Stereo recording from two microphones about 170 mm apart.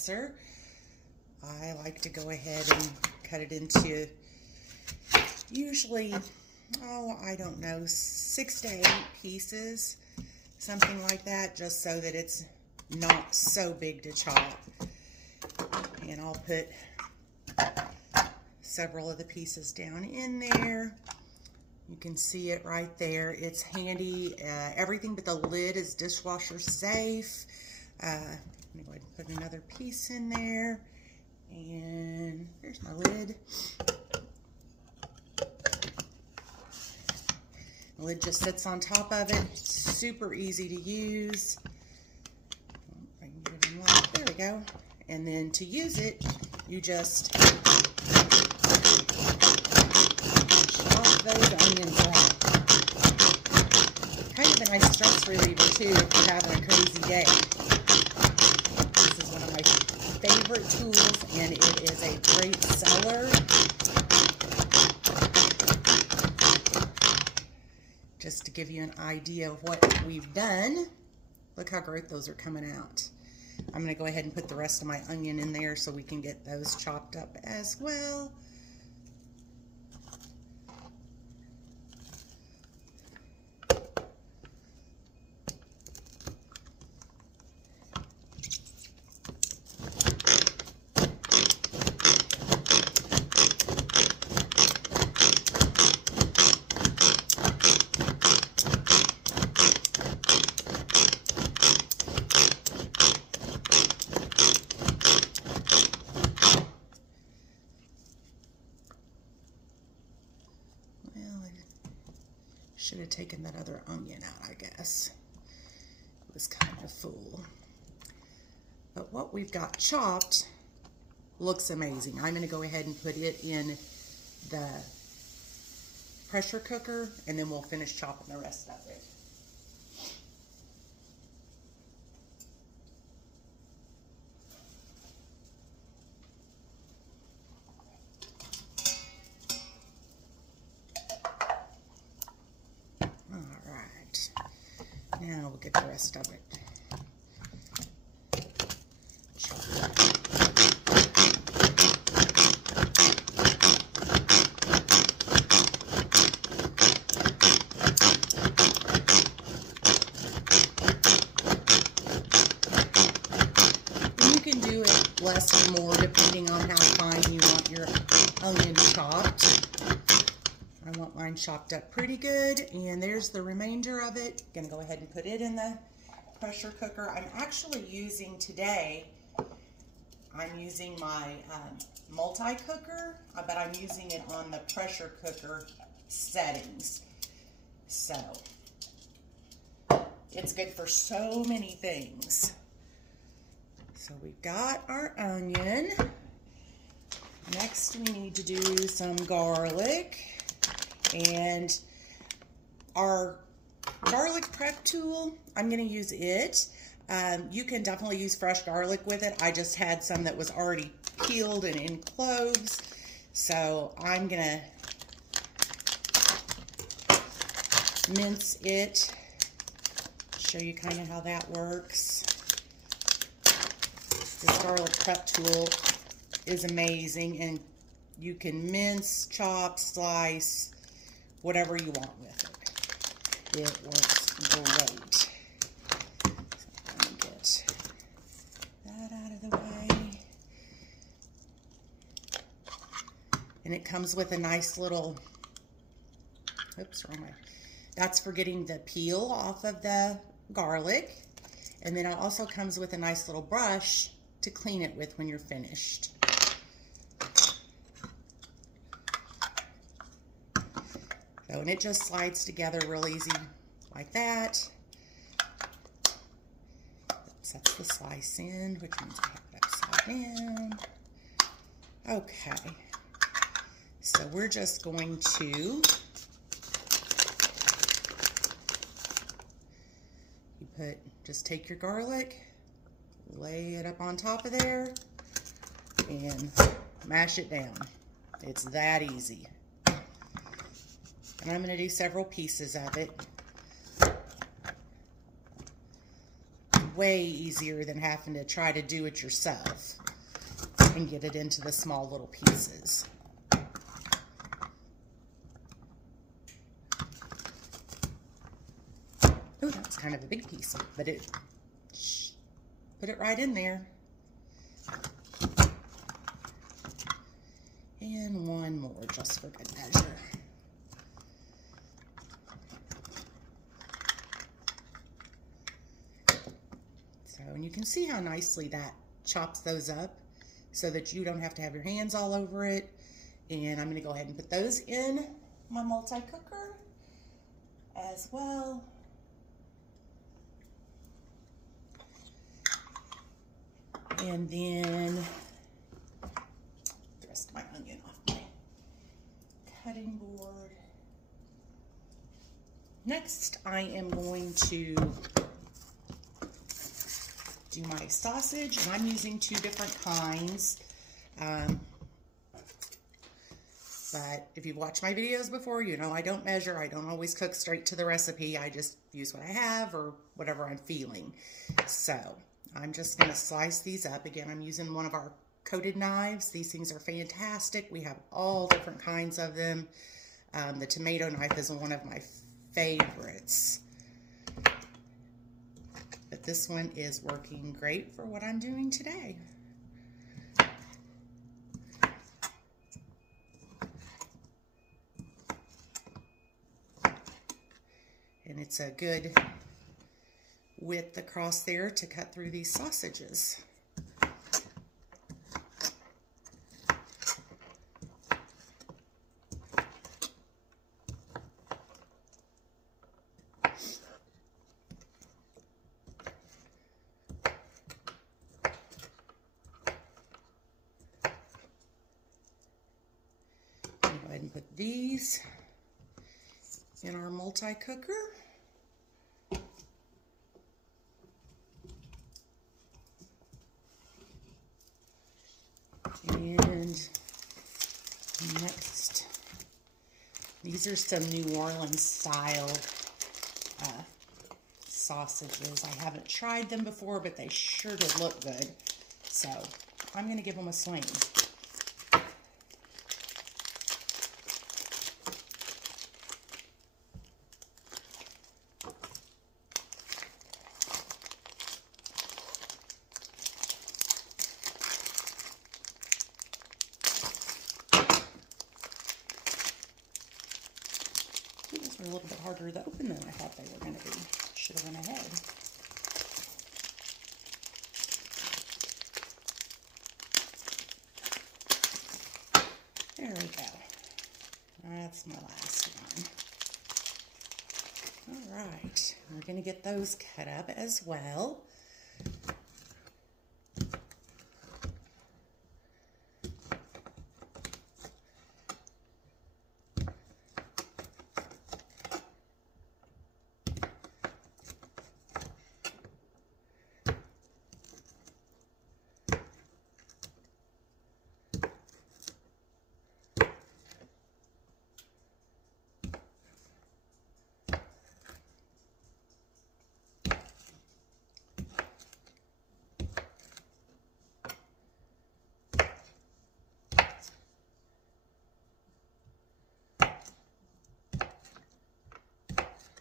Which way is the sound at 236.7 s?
20° right (ahead or behind).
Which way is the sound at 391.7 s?
20° right (ahead or behind).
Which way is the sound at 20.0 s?
20° left (ahead or behind).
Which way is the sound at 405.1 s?
20° right (ahead or behind).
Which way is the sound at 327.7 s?
20° left (ahead or behind).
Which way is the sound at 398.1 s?
15° left (ahead or behind).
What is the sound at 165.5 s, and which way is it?
Speech, 5° right (ahead or behind).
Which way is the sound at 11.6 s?
15° left (ahead or behind).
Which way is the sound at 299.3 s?
20° left (ahead or behind).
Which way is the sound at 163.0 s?
5° right (ahead or behind).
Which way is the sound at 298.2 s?
50° right (ahead or behind).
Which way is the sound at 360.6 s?
15° left (ahead or behind).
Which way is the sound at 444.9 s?
15° left (ahead or behind).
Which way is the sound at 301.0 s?
20° left (ahead or behind).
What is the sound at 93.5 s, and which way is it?
Mechanisms, 10° right (ahead or behind).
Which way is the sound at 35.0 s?
15° right (ahead or behind).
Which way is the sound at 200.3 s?
10° right (ahead or behind).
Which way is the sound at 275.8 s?
25° right (ahead or behind).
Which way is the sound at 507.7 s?
20° right (ahead or behind).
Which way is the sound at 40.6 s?
20° left (ahead or behind).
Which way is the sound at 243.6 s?
20° left (ahead or behind).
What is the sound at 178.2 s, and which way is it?
A woman's voice, 15° left (ahead or behind).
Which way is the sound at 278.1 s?
20° right (ahead or behind).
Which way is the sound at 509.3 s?
20° right (ahead or behind).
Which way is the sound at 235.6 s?
20° right (ahead or behind).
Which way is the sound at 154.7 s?
5° right (ahead or behind).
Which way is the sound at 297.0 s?
20° left (ahead or behind).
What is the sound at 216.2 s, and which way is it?
Typewriter, 10° right (ahead or behind).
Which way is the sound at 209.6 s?
50° right (ahead or behind).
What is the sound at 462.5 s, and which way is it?
Crumpling, 25° right (ahead or behind).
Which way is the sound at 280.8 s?
55° right (ahead or behind).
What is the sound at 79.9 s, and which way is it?
Scissors, 10° right (ahead or behind).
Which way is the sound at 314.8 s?
20° right (ahead or behind).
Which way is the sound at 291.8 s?
50° right (ahead or behind).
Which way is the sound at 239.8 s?
15° left (ahead or behind).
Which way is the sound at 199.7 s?
15° left (ahead or behind).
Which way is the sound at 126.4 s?
25° left (ahead or behind).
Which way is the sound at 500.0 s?
20° right (ahead or behind).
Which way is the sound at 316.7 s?
20° right (ahead or behind).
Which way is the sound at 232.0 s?
5° right (ahead or behind).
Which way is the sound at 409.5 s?
20° right (ahead or behind).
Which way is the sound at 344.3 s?
15° left (ahead or behind).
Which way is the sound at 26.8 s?
20° left (ahead or behind).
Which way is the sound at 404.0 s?
20° right (ahead or behind).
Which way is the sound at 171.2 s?
25° left (ahead or behind).